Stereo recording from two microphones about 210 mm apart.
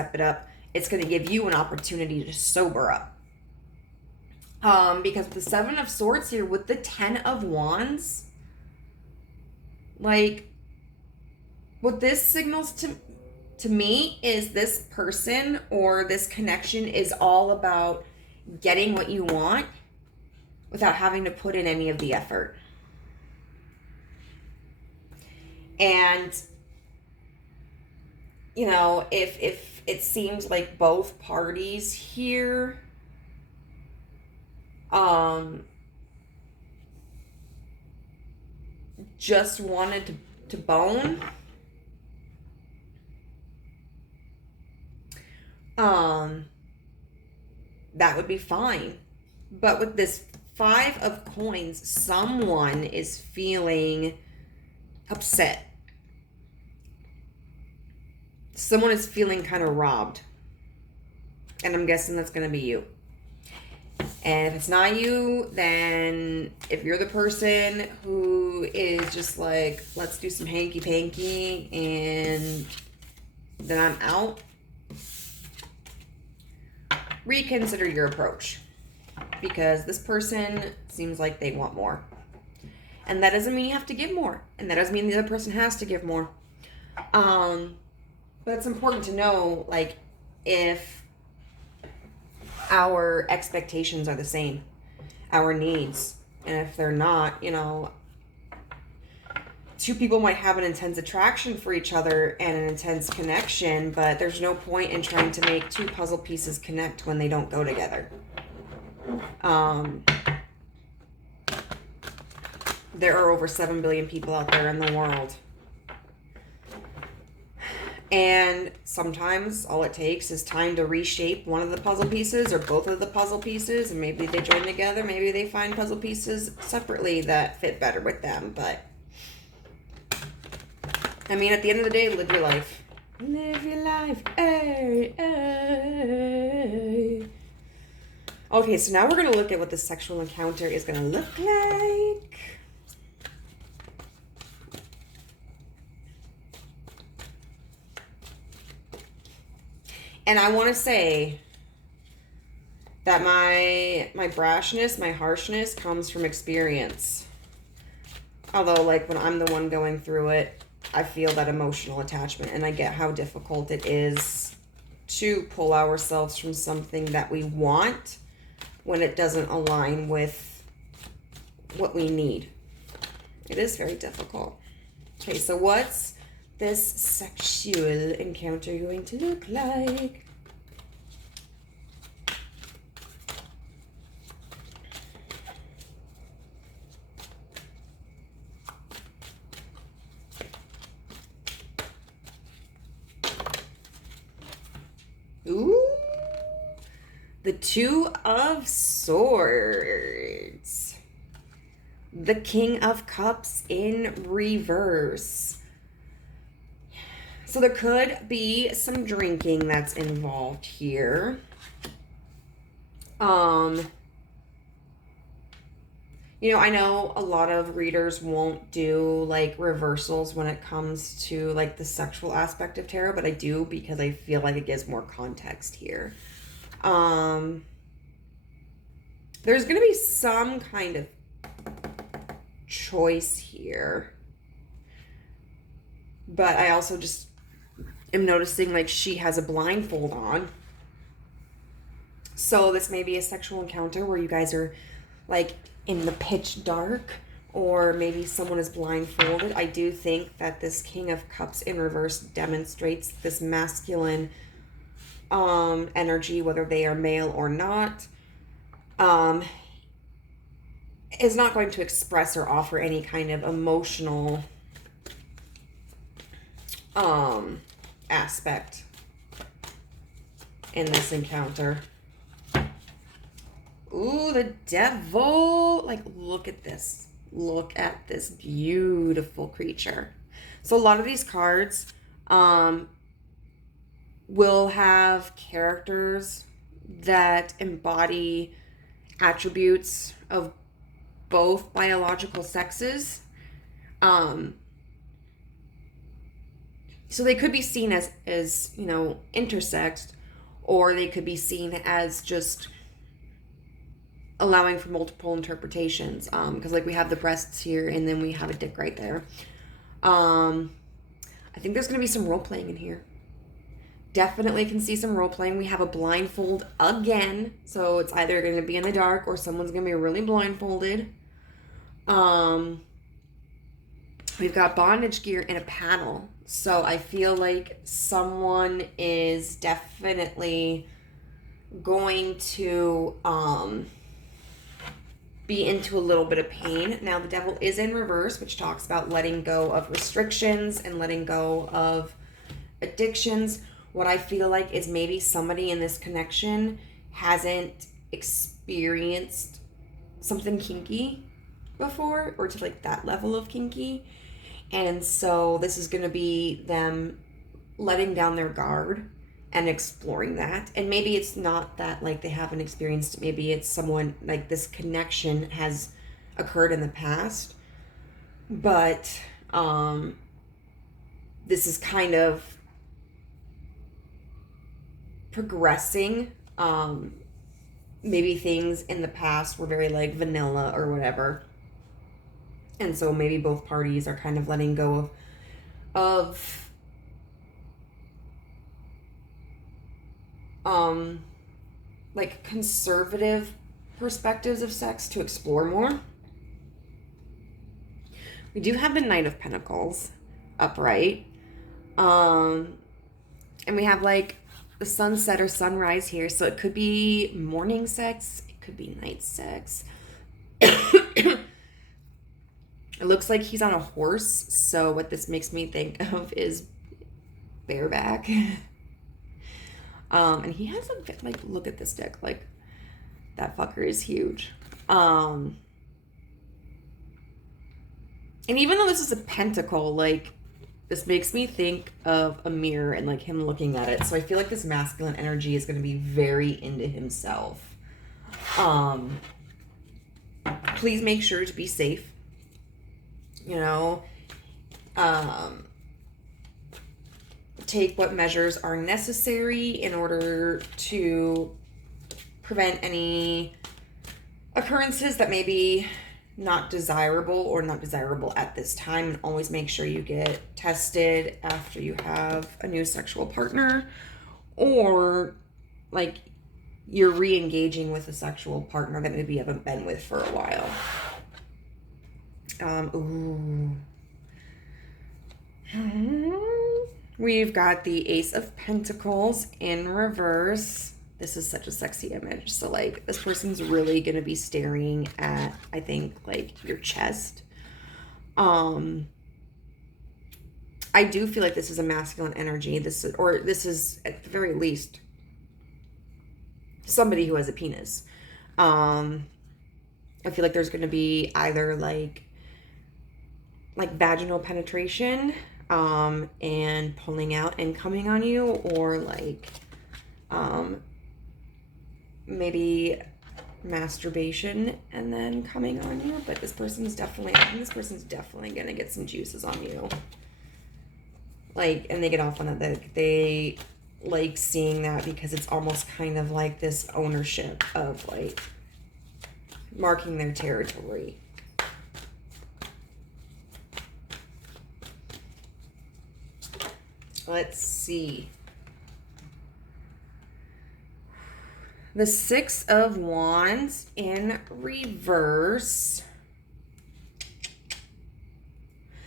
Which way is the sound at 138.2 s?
40° right (ahead or behind).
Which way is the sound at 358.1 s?
30° right (ahead or behind).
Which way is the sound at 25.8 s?
35° right (ahead or behind).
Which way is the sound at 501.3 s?
35° right (ahead or behind).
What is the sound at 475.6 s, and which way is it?
Speech, 40° right (ahead or behind).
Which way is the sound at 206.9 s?
35° right (ahead or behind).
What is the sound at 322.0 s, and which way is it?
A woman's voice, 35° right (ahead or behind).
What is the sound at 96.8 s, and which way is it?
Speech, 40° right (ahead or behind).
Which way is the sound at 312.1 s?
40° right (ahead or behind).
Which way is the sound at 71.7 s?
40° right (ahead or behind).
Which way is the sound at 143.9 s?
25° right (ahead or behind).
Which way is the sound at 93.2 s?
30° right (ahead or behind).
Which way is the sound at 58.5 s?
40° right (ahead or behind).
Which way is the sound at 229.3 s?
40° right (ahead or behind).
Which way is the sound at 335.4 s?
40° right (ahead or behind).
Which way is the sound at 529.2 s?
35° right (ahead or behind).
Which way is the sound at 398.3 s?
40° right (ahead or behind).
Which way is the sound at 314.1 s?
35° right (ahead or behind).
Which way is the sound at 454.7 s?
40° right (ahead or behind).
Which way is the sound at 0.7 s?
40° right (ahead or behind).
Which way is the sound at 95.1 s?
35° right (ahead or behind).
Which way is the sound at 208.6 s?
45° right (ahead or behind).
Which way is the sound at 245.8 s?
15° right (ahead or behind).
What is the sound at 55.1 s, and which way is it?
Speech, 40° right (ahead or behind).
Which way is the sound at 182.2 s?
25° right (ahead or behind).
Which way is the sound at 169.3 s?
35° right (ahead or behind).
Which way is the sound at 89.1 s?
45° right (ahead or behind).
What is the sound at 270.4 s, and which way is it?
Shuffling cards, 30° right (ahead or behind).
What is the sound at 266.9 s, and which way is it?
Speech, 30° right (ahead or behind).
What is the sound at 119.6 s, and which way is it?
Speech, 40° right (ahead or behind).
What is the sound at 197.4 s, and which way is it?
Speech, 35° right (ahead or behind).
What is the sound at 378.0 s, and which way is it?
A woman's voice, 35° right (ahead or behind).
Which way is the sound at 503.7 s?
35° right (ahead or behind).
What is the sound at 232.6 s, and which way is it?
Speech, 35° right (ahead or behind).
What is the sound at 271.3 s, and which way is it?
Speech, 40° right (ahead or behind).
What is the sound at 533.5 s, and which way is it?
Shuffling cards, 30° right (ahead or behind).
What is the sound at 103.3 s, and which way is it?
Speech, 45° right (ahead or behind).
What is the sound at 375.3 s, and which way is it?
A woman's voice, 35° right (ahead or behind).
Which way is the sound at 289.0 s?
40° right (ahead or behind).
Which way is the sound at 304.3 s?
35° right (ahead or behind).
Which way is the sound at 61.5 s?
40° right (ahead or behind).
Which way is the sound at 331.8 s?
30° right (ahead or behind).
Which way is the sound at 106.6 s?
35° right (ahead or behind).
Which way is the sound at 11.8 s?
40° right (ahead or behind).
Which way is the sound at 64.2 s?
40° right (ahead or behind).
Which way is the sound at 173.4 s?
40° right (ahead or behind).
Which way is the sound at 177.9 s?
35° right (ahead or behind).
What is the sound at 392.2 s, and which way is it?
Speech, 30° right (ahead or behind).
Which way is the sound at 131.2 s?
45° right (ahead or behind).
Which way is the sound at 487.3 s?
35° right (ahead or behind).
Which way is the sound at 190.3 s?
25° right (ahead or behind).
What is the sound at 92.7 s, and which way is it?
Speech, 10° right (ahead or behind).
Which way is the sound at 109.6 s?
35° right (ahead or behind).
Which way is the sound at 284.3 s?
35° right (ahead or behind).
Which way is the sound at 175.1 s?
30° right (ahead or behind).